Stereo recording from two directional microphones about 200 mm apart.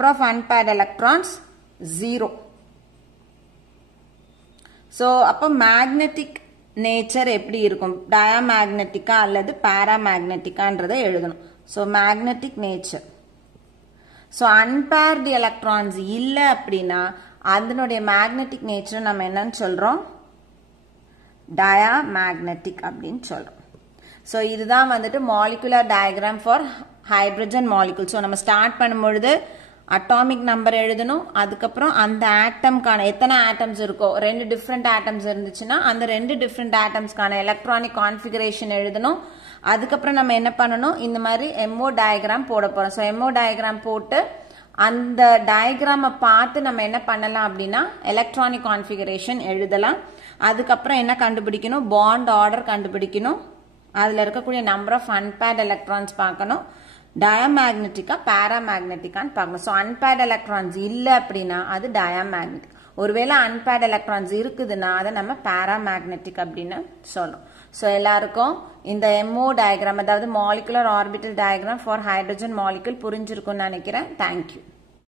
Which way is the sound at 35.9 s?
35° right (ahead or behind).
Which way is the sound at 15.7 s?
35° right (ahead or behind).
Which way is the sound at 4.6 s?
20° right (ahead or behind).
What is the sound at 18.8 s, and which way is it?
A woman's voice, 20° right (ahead or behind).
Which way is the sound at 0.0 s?
20° right (ahead or behind).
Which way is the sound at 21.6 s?
15° right (ahead or behind).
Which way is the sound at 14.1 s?
20° right (ahead or behind).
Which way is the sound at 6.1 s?
40° right (ahead or behind).